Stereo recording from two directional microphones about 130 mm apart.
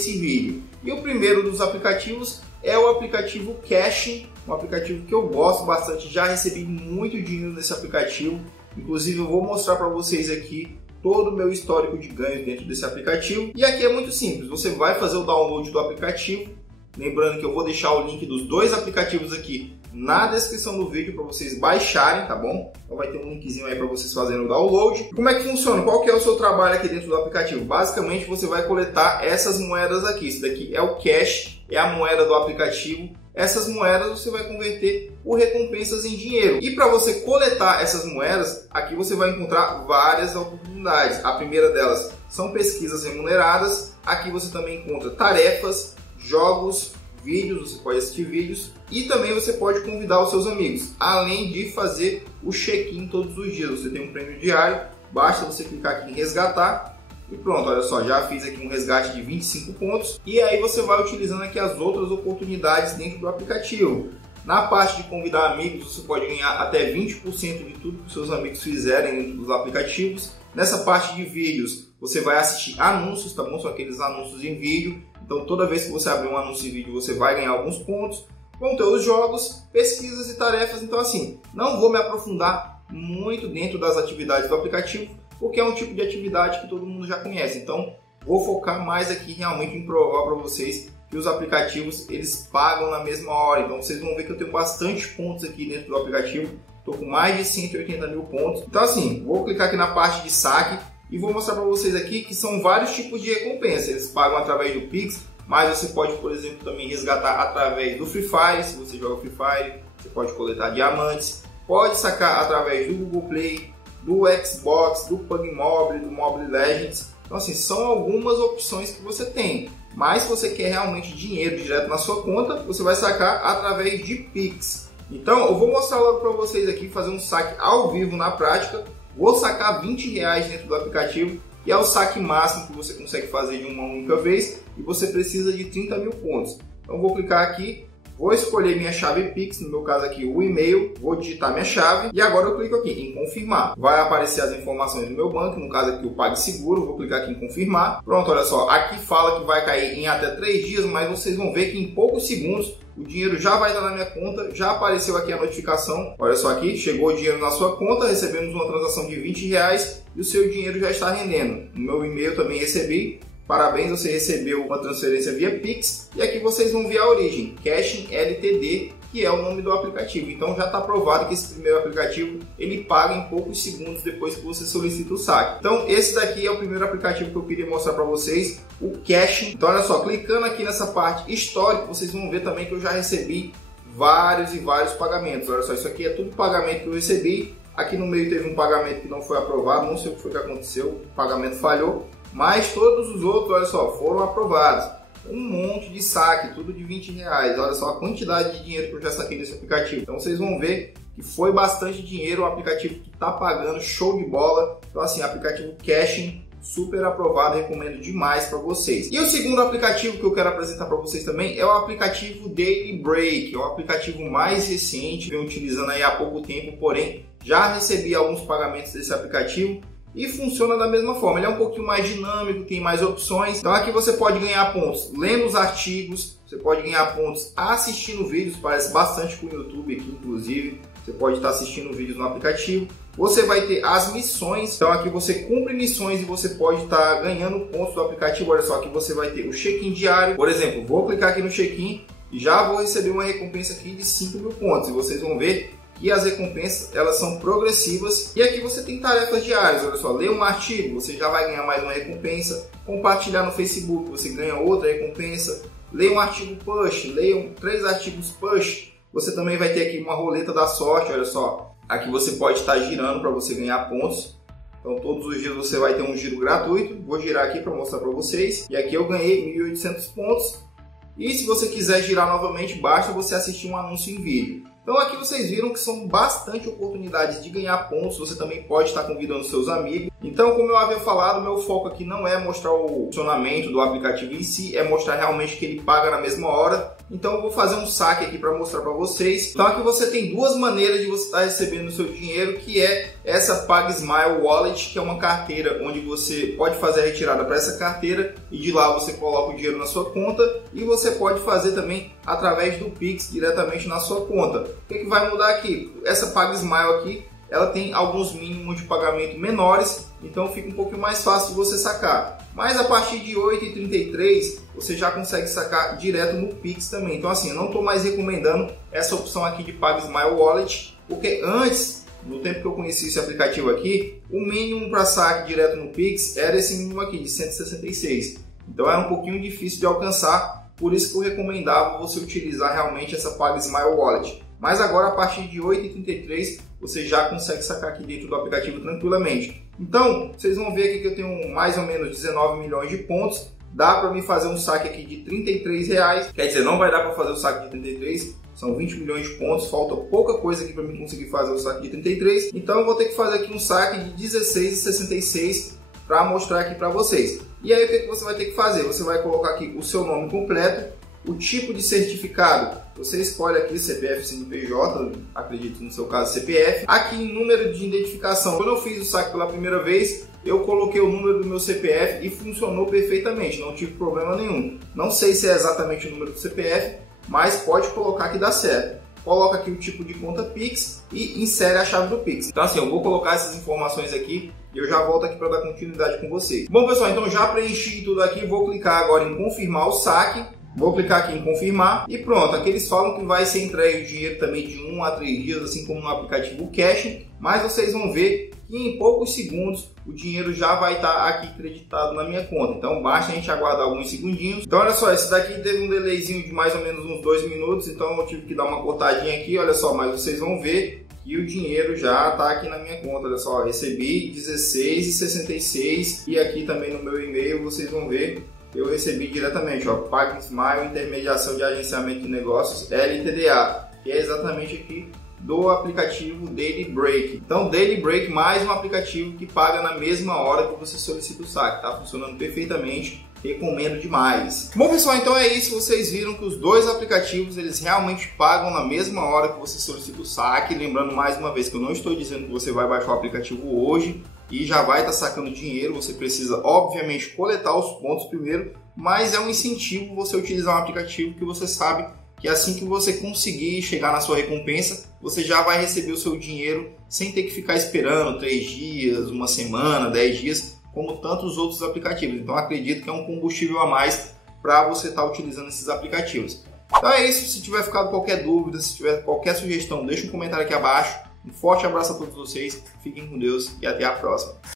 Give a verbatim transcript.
se vire. E o primeiro dos aplicativos é o aplicativo Cash, um aplicativo que eu gosto bastante, já recebi muito dinheiro nesse aplicativo, inclusive eu vou mostrar para vocês aqui todo o meu histórico de ganhos dentro desse aplicativo. E aqui é muito simples, você vai fazer o download do aplicativo, lembrando que eu vou deixar o link dos dois aplicativos aqui na descrição do vídeo para vocês baixarem, tá bom? Então vai ter um linkzinho aí para vocês fazerem o download. Como é que funciona? Qual que é o seu trabalho aqui dentro do aplicativo? Basicamente você vai coletar essas moedas aqui. Isso daqui é o Cash, é a moeda do aplicativo. Essas moedas você vai converter por recompensas em dinheiro. E para você coletar essas moedas, aqui você vai encontrar várias oportunidades. A primeira delas são pesquisas remuneradas. Aqui você também encontra tarefas, jogos, vídeos, você pode assistir vídeos e também você pode convidar os seus amigos, além de fazer o check-in todos os dias. Você tem um prêmio diário, basta você clicar aqui em resgatar e pronto, olha só, já fiz aqui um resgate de vinte e cinco pontos e aí você vai utilizando aqui as outras oportunidades dentro do aplicativo. Na parte de convidar amigos, você pode ganhar até vinte por cento de tudo que os seus amigos fizerem dentro dos aplicativos. Nessa parte de vídeos, você vai assistir anúncios, tá bom? São aqueles anúncios em vídeo. Então, toda vez que você abrir um anúncio em vídeo, você vai ganhar alguns pontos. Vão ter os jogos, pesquisas e tarefas. Então, assim, não vou me aprofundar muito dentro das atividades do aplicativo, porque é um tipo de atividade que todo mundo já conhece. Então, vou focar mais aqui realmente em provar para vocês que os aplicativos, eles pagam na mesma hora. Então, vocês vão ver que eu tenho bastante pontos aqui dentro do aplicativo. Estou com mais de cento e oitenta mil pontos. Então, assim, vou clicar aqui na parte de saque e vou mostrar para vocês aqui que são vários tipos de recompensa. Eles pagam através do Pix, mas você pode, por exemplo, também resgatar através do Free Fire. Se você joga Free Fire, você pode coletar diamantes. Pode sacar através do Google Play, do Xbox, do P U B G Mobile, do Mobile Legends. Então, assim, são algumas opções que você tem. Mas se você quer realmente dinheiro direto na sua conta, você vai sacar através de Pix. Então, eu vou mostrar logo para vocês aqui, fazer um saque ao vivo na prática. Vou sacar vinte reais dentro do aplicativo, que é o saque máximo que você consegue fazer de uma única vez, e você precisa de trinta mil pontos. Então, vou clicar aqui, vou escolher minha chave Pix, no meu caso aqui o e-mail, vou digitar minha chave, e agora eu clico aqui em confirmar. Vai aparecer as informações do meu banco, no caso aqui o PagSeguro, vou clicar aqui em confirmar. Pronto, olha só, aqui fala que vai cair em até três dias, mas vocês vão ver que em poucos segundos o dinheiro já vai estar na minha conta, já apareceu aqui a notificação. Olha só aqui, chegou o dinheiro na sua conta, recebemos uma transação de vinte reais e o seu dinheiro já está rendendo. No meu e-mail também recebi. Parabéns, você recebeu uma transferência via Pix. E aqui vocês vão ver a origem, Cash L T D, que é o nome do aplicativo. Então já está provado que esse primeiro aplicativo ele paga em poucos segundos depois que você solicita o saque. Então esse daqui é o primeiro aplicativo que eu queria mostrar para vocês, o Cash. Então olha só, clicando aqui nessa parte histórica, vocês vão ver também que eu já recebi vários e vários pagamentos. Olha só, isso aqui é tudo pagamento que eu recebi. Aqui no meio teve um pagamento que não foi aprovado, não sei o que foi que aconteceu, o pagamento falhou. Mas todos os outros, olha só, foram aprovados. Um monte de saque, tudo de vinte reais. Olha só a quantidade de dinheiro que eu já saquei desse aplicativo. Então vocês vão ver que foi bastante dinheiro, um aplicativo que está pagando, show de bola. Então assim, aplicativo Cashing, super aprovado, recomendo demais para vocês. E o segundo aplicativo que eu quero apresentar para vocês também é o aplicativo Daily Break. É o aplicativo mais recente, venho utilizando aí há pouco tempo, porém já recebi alguns pagamentos desse aplicativo. E funciona da mesma forma, ele é um pouquinho mais dinâmico, tem mais opções. Então aqui você pode ganhar pontos lendo os artigos, você pode ganhar pontos assistindo vídeos, parece bastante com o YouTube aqui inclusive. Você pode estar assistindo vídeos no aplicativo. Você vai ter as missões, então aqui você cumpre missões e você pode estar ganhando pontos do aplicativo. Olha só, aqui você vai ter o check-in diário. Por exemplo, vou clicar aqui no check-in. e já vou receber uma recompensa aqui de cinco mil pontos. E vocês vão ver que as recompensas elas são progressivas. E aqui você tem tarefas diárias. Olha só, ler um artigo, você já vai ganhar mais uma recompensa. Compartilhar no Facebook, você ganha outra recompensa. Ler um artigo push, leiam três artigos push. Você também vai ter aqui uma roleta da sorte. Olha só, aqui você pode estar girando para você ganhar pontos. Então todos os dias você vai ter um giro gratuito. Vou girar aqui para mostrar para vocês. E aqui eu ganhei mil e oitocentos pontos. E se você quiser girar novamente, basta você assistir um anúncio em vídeo. Então aqui vocês viram que são bastante oportunidades de ganhar pontos. Você também pode estar convidando seus amigos. Então, como eu havia falado, meu foco aqui não é mostrar o funcionamento do aplicativo em si, é mostrar realmente que ele paga na mesma hora. Então eu vou fazer um saque aqui para mostrar para vocês. Então aqui você tem duas maneiras de você estar recebendo o seu dinheiro, que é essa PagSmile Wallet, que é uma carteira onde você pode fazer a retirada para essa carteira e de lá você coloca o dinheiro na sua conta, e você pode fazer também através do Pix diretamente na sua conta. O que, que vai mudar aqui? Essa PagSmile aqui, ela tem alguns mínimos de pagamento menores, então fica um pouquinho mais fácil de você sacar. Mas a partir de oito reais e trinta e três centavos você já consegue sacar direto no Pix também. Então assim, eu não estou mais recomendando essa opção aqui de PagSmile Wallet, porque antes, no tempo que eu conheci esse aplicativo aqui, o mínimo para saque direto no Pix era esse mínimo aqui de cento e sessenta e seis. Então era um pouquinho difícil de alcançar, por isso que eu recomendava você utilizar realmente essa PagSmile Wallet. Mas agora, a partir de oito reais e trinta e três centavos, você já consegue sacar aqui dentro do aplicativo tranquilamente. Então, vocês vão ver aqui que eu tenho mais ou menos dezenove milhões de pontos. Dá para me fazer um saque aqui de trinta e três reais. Quer dizer, não vai dar para fazer o saque de trinta e três, são vinte milhões de pontos. Falta pouca coisa aqui para mim conseguir fazer o saque de trinta e três. Então, eu vou ter que fazer aqui um saque de dezesseis reais e sessenta e seis centavos para mostrar aqui para vocês. E aí, o que você vai ter que fazer? Você vai colocar aqui o seu nome completo, o tipo de certificado, você escolhe aqui C P F, C N P J, acredito no seu caso C P F. Aqui em número de identificação, quando eu fiz o saque pela primeira vez, eu coloquei o número do meu C P F e funcionou perfeitamente, não tive problema nenhum. Não sei se é exatamente o número do C P F, mas pode colocar que dá certo. Coloca aqui o tipo de conta Pix e insere a chave do Pix. Então assim, eu vou colocar essas informações aqui e eu já volto aqui para dar continuidade com vocês. Bom pessoal, então já preenchi tudo aqui, vou clicar agora em confirmar o saque. Vou clicar aqui em confirmar e pronto. Aqui eles falam que vai ser entregue o dinheiro também de um a três dias, assim como no aplicativo Cash. Mas vocês vão ver que em poucos segundos o dinheiro já vai estar aqui creditado na minha conta. Então basta a gente aguardar alguns segundinhos. Então olha só, esse daqui teve um delayzinho de mais ou menos uns dois minutos. Então eu tive que dar uma cortadinha aqui, olha só. Mas vocês vão ver que o dinheiro já está aqui na minha conta. Olha só, recebi dezesseis reais e sessenta e seis centavos. E aqui também no meu e-mail vocês vão ver, eu recebi diretamente, ó, PagSmile Intermediação de Agenciamento de Negócios, L T D A, que é exatamente aqui do aplicativo Daily Break. Então, Daily Break, mais um aplicativo que paga na mesma hora que você solicita o saque, tá funcionando perfeitamente, recomendo demais. Bom pessoal, então é isso, vocês viram que os dois aplicativos, eles realmente pagam na mesma hora que você solicita o saque. Lembrando mais uma vez que eu não estou dizendo que você vai baixar o aplicativo hoje e já vai estar sacando dinheiro. Você precisa obviamente coletar os pontos primeiro, mas é um incentivo você utilizar um aplicativo que você sabe que assim que você conseguir chegar na sua recompensa, você já vai receber o seu dinheiro sem ter que ficar esperando três dias, uma semana, dez dias, como tantos outros aplicativos. Então acredito que é um combustível a mais para você estar utilizando esses aplicativos. Então é isso, se tiver ficado qualquer dúvida, se tiver qualquer sugestão, deixa um comentário aqui abaixo. Um forte abraço a todos vocês, fiquem com Deus e até a próxima.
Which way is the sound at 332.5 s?
20° right (ahead or behind).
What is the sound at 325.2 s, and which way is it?
Speech, 20° right (ahead or behind).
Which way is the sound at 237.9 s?
15° right (ahead or behind).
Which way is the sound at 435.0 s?
Centre (ahead or behind).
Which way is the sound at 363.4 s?
20° right (ahead or behind).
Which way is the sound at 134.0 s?
15° right (ahead or behind).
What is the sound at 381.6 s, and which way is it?
Speech, 20° right (ahead or behind).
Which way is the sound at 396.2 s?
15° right (ahead or behind).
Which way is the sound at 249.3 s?
20° right (ahead or behind).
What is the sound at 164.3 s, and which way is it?
Speech, 25° right (ahead or behind).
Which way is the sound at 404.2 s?
20° right (ahead or behind).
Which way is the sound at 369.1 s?
15° right (ahead or behind).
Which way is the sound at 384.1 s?
20° right (ahead or behind).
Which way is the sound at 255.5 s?
20° right (ahead or behind).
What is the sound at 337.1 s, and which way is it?
Speech, 20° right (ahead or behind).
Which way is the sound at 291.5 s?
20° right (ahead or behind).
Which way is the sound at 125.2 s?
15° right (ahead or behind).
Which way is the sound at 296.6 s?
15° right (ahead or behind).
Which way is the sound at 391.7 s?
20° right (ahead or behind).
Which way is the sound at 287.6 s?
15° right (ahead or behind).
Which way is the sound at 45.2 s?
20° right (ahead or behind).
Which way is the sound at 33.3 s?
20° right (ahead or behind).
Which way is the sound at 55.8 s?
20° right (ahead or behind).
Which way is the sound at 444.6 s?
Centre (ahead or behind).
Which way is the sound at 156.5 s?
20° right (ahead or behind).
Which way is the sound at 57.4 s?
15° right (ahead or behind).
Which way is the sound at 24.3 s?
20° right (ahead or behind).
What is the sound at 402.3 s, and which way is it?
Speech, 20° right (ahead or behind).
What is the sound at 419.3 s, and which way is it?
Speech, 20° right (ahead or behind).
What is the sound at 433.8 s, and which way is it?
A man's voice, 15° right (ahead or behind).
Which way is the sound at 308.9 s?
15° right (ahead or behind).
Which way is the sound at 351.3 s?
25° right (ahead or behind).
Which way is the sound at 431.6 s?
15° right (ahead or behind).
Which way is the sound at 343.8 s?
20° right (ahead or behind).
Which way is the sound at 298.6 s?
20° right (ahead or behind).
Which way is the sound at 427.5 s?
20° right (ahead or behind).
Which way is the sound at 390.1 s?
20° right (ahead or behind).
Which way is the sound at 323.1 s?
15° right (ahead or behind).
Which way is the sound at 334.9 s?
20° right (ahead or behind).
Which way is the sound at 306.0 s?
15° right (ahead or behind).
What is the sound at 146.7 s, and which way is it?
Speech, 15° right (ahead or behind).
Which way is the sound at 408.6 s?
15° right (ahead or behind).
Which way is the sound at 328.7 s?
10° right (ahead or behind).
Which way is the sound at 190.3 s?
15° right (ahead or behind).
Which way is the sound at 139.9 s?
15° right (ahead or behind).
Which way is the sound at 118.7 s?
20° right (ahead or behind).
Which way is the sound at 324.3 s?
Centre (ahead or behind).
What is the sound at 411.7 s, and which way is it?
Speech, 25° right (ahead or behind).